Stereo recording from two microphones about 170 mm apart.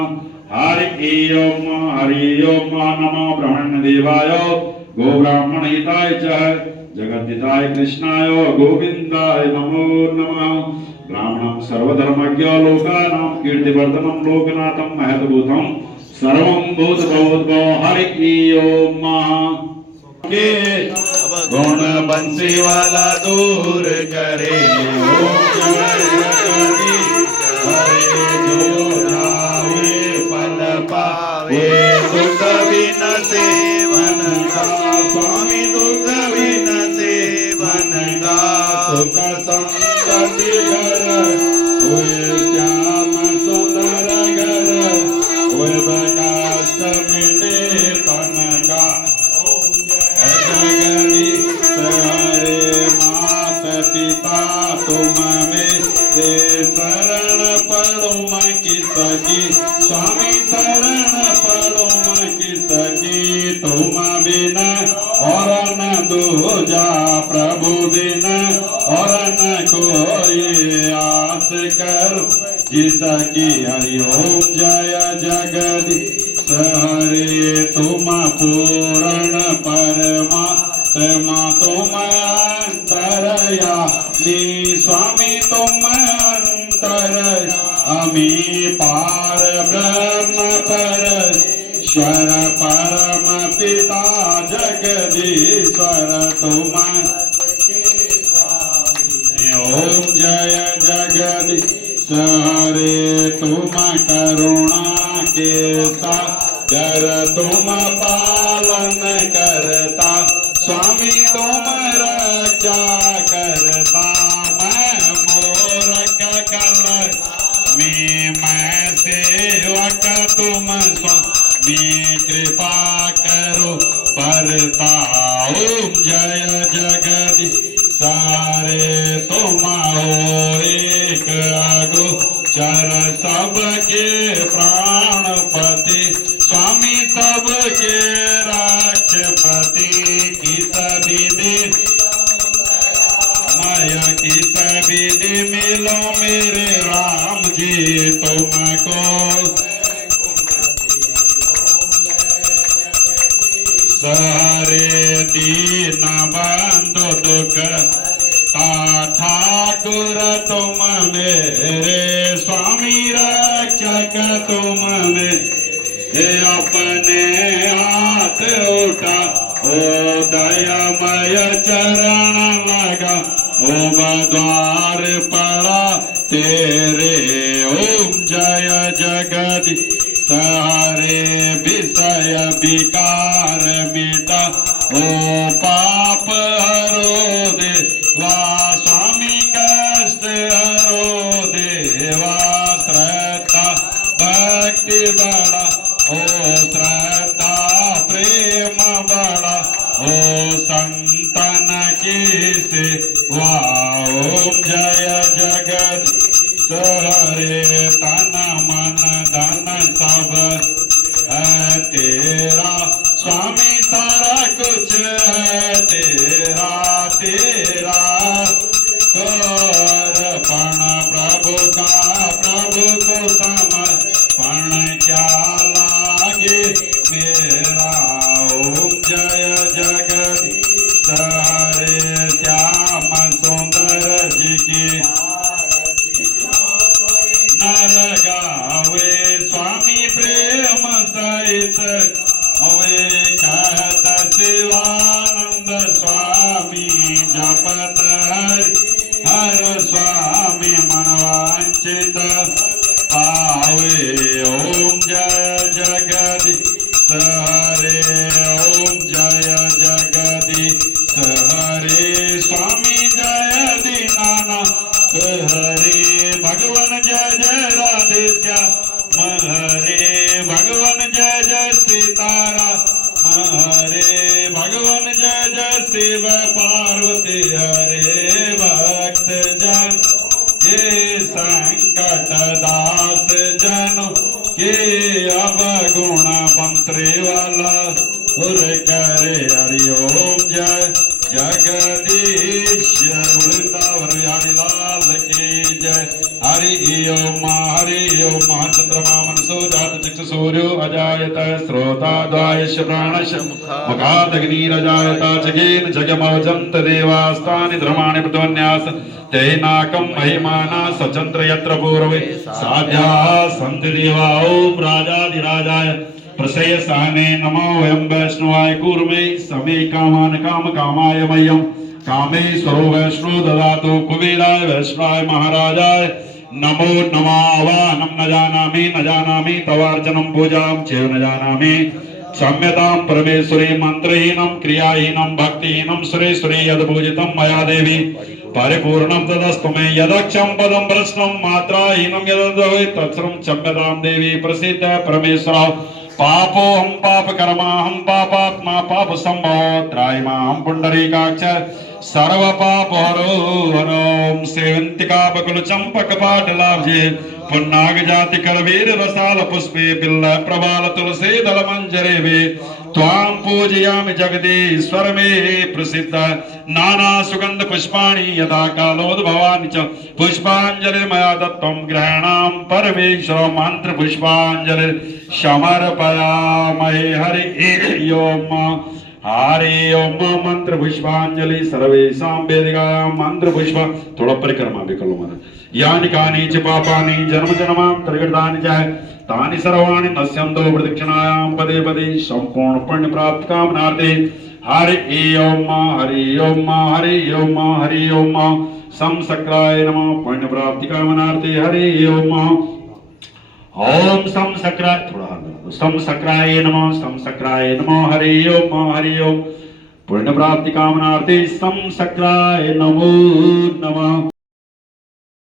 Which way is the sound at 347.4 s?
10° left (ahead or behind).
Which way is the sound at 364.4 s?
55° right (ahead or behind).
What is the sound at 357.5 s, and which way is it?
A man's voice, 55° right (ahead or behind).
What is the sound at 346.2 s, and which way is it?
Mantra, 30° left (ahead or behind).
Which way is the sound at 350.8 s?
20° right (ahead or behind).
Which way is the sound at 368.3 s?
20° left (ahead or behind).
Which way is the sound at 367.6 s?
Centre (ahead or behind).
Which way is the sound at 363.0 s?
30° right (ahead or behind).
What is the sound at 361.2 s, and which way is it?
A man's voice, 40° right (ahead or behind).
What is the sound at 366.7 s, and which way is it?
Mantra, 10° right (ahead or behind).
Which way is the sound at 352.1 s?
30° right (ahead or behind).